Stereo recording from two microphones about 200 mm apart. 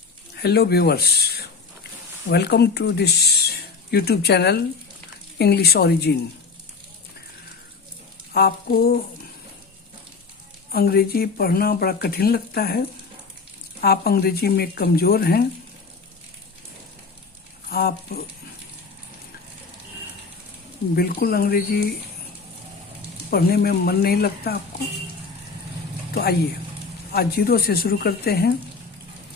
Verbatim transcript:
Hello viewers, welcome to this YouTube channel English Origin। आपको अंग्रेजी पढ़ना बड़ा कठिन लगता है, आप अंग्रेजी में कमज़ोर हैं, आप बिल्कुल अंग्रेजी पढ़ने में मन नहीं लगता आपको, तो आइए आज जीरो से शुरू करते हैं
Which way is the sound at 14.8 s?
50° left (ahead or behind).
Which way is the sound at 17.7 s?
50° left (ahead or behind).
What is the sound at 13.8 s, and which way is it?
Speech, 50° left (ahead or behind).